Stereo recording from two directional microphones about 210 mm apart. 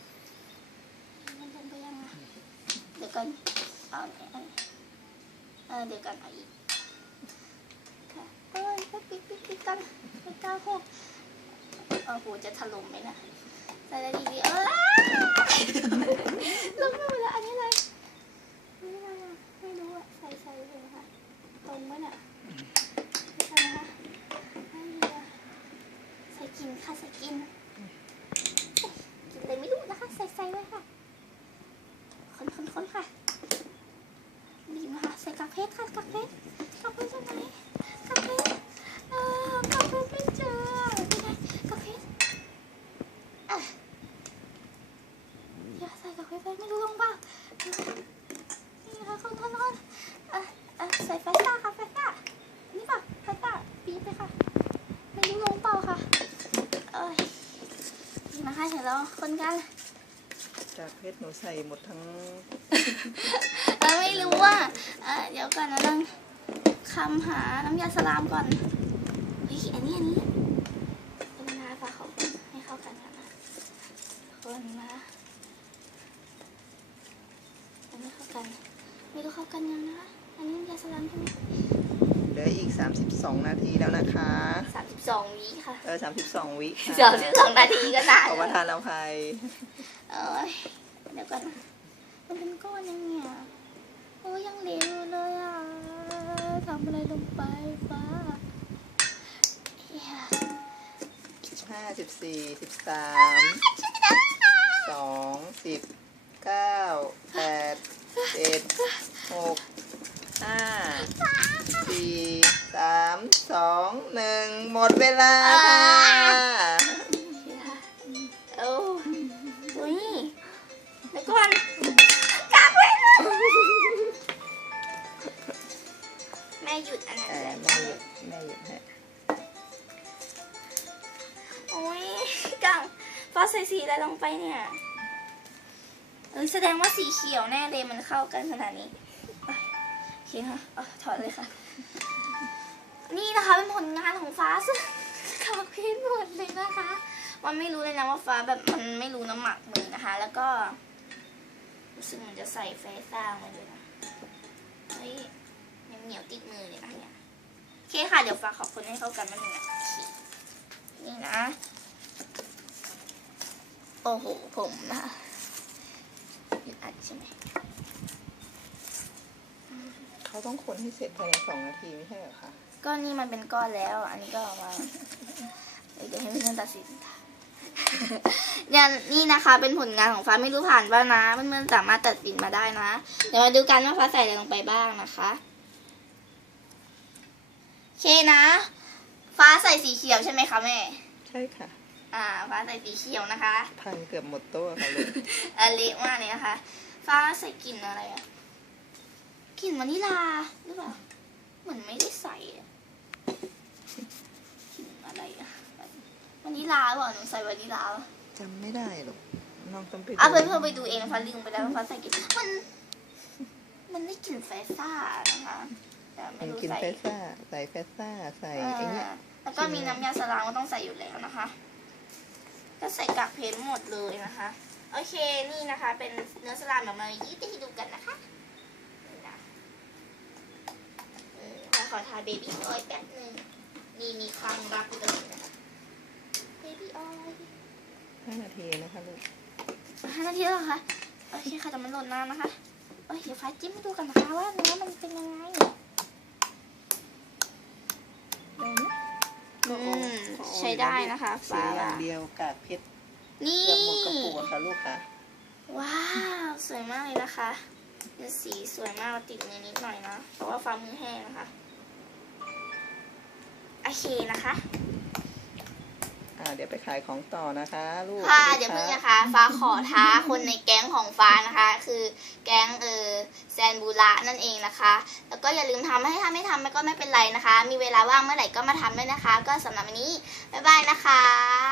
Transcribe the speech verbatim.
Ganyan ba yan nga? Dekan. Okay. Ah, dekan ay. Ay,ปิดปิดปิดกันไม่กล้าพกโอ้โหจะถล่มไหมนะแต่ดีๆเออลงมาแล้วอันนี้อะไรนี่อะไรอ่ะไม่รู้อ่ะใส่ใส่เลยค่ะตรงไหมน่ะใช่ไหมคะใส่กินค่ะใส่กินกินเลยไม่รู้นะคะใส่ใส่ไว้ค่ะคนคนคนค่ะดีมากใส่กากเพชรค่ะกากเพชรกากเพชรจะไหนกากเพชรเออกากเพชรไม่เจอเป็นไงกากเพชรอย่าใส่กากเพชรไปไม่รู้ลงบ้างนี่ค่ะคนคนคนอ่ะอ่ะใส่ไฟต้าค่ะไฟต้านี่ค่ะไฟต้าปี๊บไปค่ะไม่รู้ลงเปล่าค่ะเอ้ยนะคะเดี๋ยวเราคนกันจากเพชรหนูใส่หมดทั้งเราไม่รู้ว่าเดี๋ยวก่อนนะนั่งคำหาน้ำยาสลามก่อนเฮ้ยอันนี้อันนี้เป็นนาฝาเขาให้เข้ากันกันนะคนมาอันนี้เข้ากันไม่รู้เข้ากันยังนะคะอันนี้น้ำยาสลามใช่ไหมเหลืออีกสามสิบสองนาทีแล้วนะคะสามสิบสองวิค่ะเออสามสิบสองวิสามสิบสองนาทีก็นานขอประทานอภัยเออเดี๋ยวก่อนมันเป็นก้อนยังเนี่ยโอ้ยังเหลวเลยอ่ะทำอะไรลงไปฟ้าห้าสิบสี่สิบสามสองสิบเก้าแปดเจ็ดหกห้าสี่สามสองหนึ่งหมดเวลาโอ้ยเดี๋ยวก่อนกลับไปแม่หยุดอันนั้นเลยแม่หยุดแม่หยุดฮะโอ้ยกังฟ้าใส่สีอะไรลงไปเนี่ยเออแสดงว่าสีเขียวแน่เลยมันเข้ากันขนาดนี้โอเคค่ะถอดเลยค่ะนี่นะคะเป็นผลงานของฟ้าซึ่งกากเพชรหมดเลยนะคะมันไม่รู้เลยนะว่าฟ้าแบบมันไม่รู้น้ำหมักมือนะคะแล้วก็รู้สึกมันจะใส่เฟซซ่ามาด้วยนะเฮ้ยยังเหนียวติดมือเลยนะเนี่ยโอเคค่ะเดี๋ยวฟ้าขอบคุณให้เข้ากันมันเนี่ยนี่นะโอ้โหผมนะหยุดอัดใช่ไหมเขาต้องคนให้เสร็จภายในสองนาทีไม่ใช่เหรอคะก้อนนี้มันเป็นก้อนแล้วอันนี้ก็ออกมาเดี๋ยวให้เพื่อนตัดสินเนี่ยนี่นะคะเป็นผลงานของฟ้าไม่รู้ผ่านป่ะนะเพื่อนๆสามารถตัดสินมาได้นะเดี๋ยวมาดูกันว่าฟ้าใส่อะไรลงไปบ้างนะคะโอเคนะฟ้าใส่สีเขียวใช่ไหมคะแม่ใช่ค่ะอ่าฟ้าใส่สีเขียวนะคะพังเกือบหมดโต๊ะค่ะเลยอ่ะเละมากเลยนะคะฟ้าใส่กลิ่นอะไรอะกลิ่นวานิลาหรือเปล่าเหมือนไม่ได้ใส่กลิ่นอะไรอะวานิลาหรือเปล่าหนูใส่วานิลาจำไม่ได้หรอกน้องต้องไปอ่ะเพื่อนเพื่อนไปดูเองฟ้าลืมไปแล้วฟ้าใส่กลิ่นมันมันได้กลิ่นแฟซ่านะคะแต่ไม่รู้ใส่แฟซ่าใส่แฟซ่าใส่ไอ้นี่แล้วก็มีน้ำยาสลามก็ต้องใส่อยู่แล้วนะคะก็ใส่กากเพชรหมดเลยนะคะโอเคนี่นะคะเป็นเนื้อสลามแบบมายืดให้ดูกันนะคะนี่นะเราขอทาเบบี้ออยล์แป๊บนึงนี่มีคางรักเลยนะคะเบบี้ออยล์ห้านาทีนะคะลูกห้านาทีแล้วค่ะโอเคค่ะแต่มันหล่นนานนะคะโอเคฟ้าจิ้มให้ดูกันนะคะว่าเนื้อมันเป็นยังไงใช้ได้นะคะฟ้าอย่างเดียวกากเพชรนี่กับหมดกระปุกค่ะลูกค่ะว้าวสวยมากเลยนะคะเป็นสีสวยมากติดมือนิดหน่อยนะเพราะว่าฟ้ามือแห้งนะคะโอเคนะคะอ่าเดี๋ยวไปขายของต่อนะคะลูกค่ะเดี๋ยวเพิ่งนะคะฟ้าขอท้าคนในแก๊งของฟ้านะคะคือแก๊งเออแซนบูระนั่นเองนะคะแล้วก็อย่าลืมทำให้ทำไม่ทำก็ไม่เป็นไรนะคะมีเวลาว่างเมื่อไหร่ก็มาทำด้วยนะคะก็สำหรับวันนี้บ๊ายบายนะคะ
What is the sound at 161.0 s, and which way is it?
A woman's voice, 10° right (ahead or behind).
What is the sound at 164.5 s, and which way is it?
Speech, 5° right (ahead or behind).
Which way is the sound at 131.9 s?
Centre (ahead or behind).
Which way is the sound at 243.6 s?
5° right (ahead or behind).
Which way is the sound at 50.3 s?
5° right (ahead or behind).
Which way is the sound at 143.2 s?
5° right (ahead or behind).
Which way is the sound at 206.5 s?
10° right (ahead or behind).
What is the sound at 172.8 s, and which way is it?
A woman's voice, 10° right (ahead or behind).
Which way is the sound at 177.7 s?
10° right (ahead or behind).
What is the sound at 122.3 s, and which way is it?
Dog, 10° right (ahead or behind).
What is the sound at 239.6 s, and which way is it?
A child's voice, 10° right (ahead or behind).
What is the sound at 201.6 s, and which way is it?
A child's voice, 5° right (ahead or behind).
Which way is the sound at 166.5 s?
10° right (ahead or behind).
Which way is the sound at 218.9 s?
5° right (ahead or behind).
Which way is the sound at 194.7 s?
5° right (ahead or behind).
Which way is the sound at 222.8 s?
Centre (ahead or behind).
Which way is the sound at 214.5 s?
5° right (ahead or behind).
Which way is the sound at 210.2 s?
Centre (ahead or behind).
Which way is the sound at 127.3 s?
5° left (ahead or behind).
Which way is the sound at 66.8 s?
Centre (ahead or behind).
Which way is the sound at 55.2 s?
5° right (ahead or behind).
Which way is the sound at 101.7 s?
5° right (ahead or behind).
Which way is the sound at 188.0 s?
30° right (ahead or behind).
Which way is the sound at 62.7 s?
Centre (ahead or behind).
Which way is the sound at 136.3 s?
10° right (ahead or behind).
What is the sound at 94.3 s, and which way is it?
Clapping, centre (ahead or behind).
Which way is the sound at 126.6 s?
Centre (ahead or behind).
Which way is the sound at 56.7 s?
Centre (ahead or behind).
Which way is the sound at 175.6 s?
10° right (ahead or behind).